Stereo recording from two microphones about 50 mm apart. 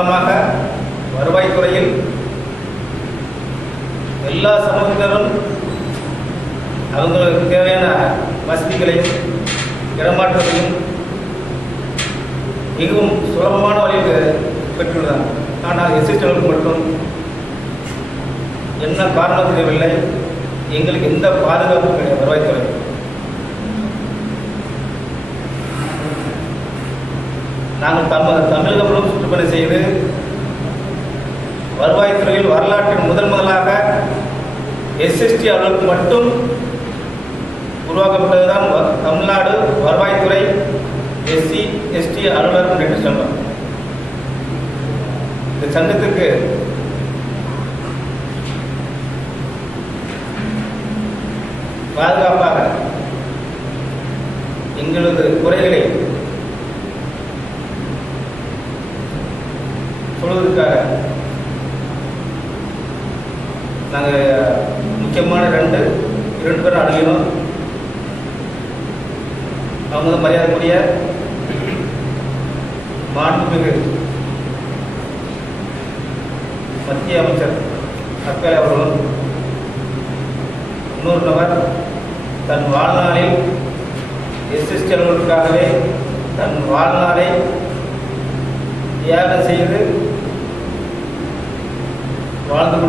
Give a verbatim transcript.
வருவாய்த்துறையில் எல்லா சமூகத்தினரும் அவங்களுக்கு தேவையான வசதிகளையும் இடமாற்றத்தையும் மிகவும் சுலபமான வழியில் பெற்றுள்ளனர். ஆனால் எஸ்சிஸ்டர்களுக்கு மட்டும் என்ன காரணம் தெரியவில்லை, எங்களுக்கு எந்த பாதுகாப்பும் கிடையாது. வருவாய்த்துறை நாங்கள் தமிழ் தமிழக முழுவதும் சுற்றுப்பணி செய்து வருவாய்த்துறையில் வரலாற்றில் முதன் முதலாக எஸ்எஸ்டி அளவுக்கு மட்டும் உருவாக்கப்பட்டதுதான் தமிழ்நாடு வருவாய்த்துறை எஸ்சி எஸ்டி அலுவலர் முன்னேற்ற சங்கம். இந்த சங்கத்துக்கு பாதுகாப்பாக எங்களது குறைகளை சொல்வதற்காக நாங்கள் முக்கியமான ரெண்டு இரண்டு பேரும் அணுகினோம். அவங்க வந்து மரியாதைக்குரிய மாண்புமிகு மத்திய அமைச்சர் அக்கலை அவர்களும், இன்னொரு நபர் தன் வாழ்நாளில் எஸ்எஸ்டி அலுவலர்களுக்காகவே தன் வாழ்நாளை தியாகம் செய்து வாழ்ந்து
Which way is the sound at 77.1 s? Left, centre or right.
Centre.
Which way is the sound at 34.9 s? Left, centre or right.
Centre.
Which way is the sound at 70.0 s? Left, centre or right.
Centre.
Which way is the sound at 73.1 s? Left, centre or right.
Centre.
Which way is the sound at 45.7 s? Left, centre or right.
Centre.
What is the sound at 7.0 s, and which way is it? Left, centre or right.
A man's voice, centre.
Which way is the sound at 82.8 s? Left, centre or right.
Centre.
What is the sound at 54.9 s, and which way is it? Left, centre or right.
A man's voice, centre.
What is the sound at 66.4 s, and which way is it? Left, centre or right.
A man's voice, centre.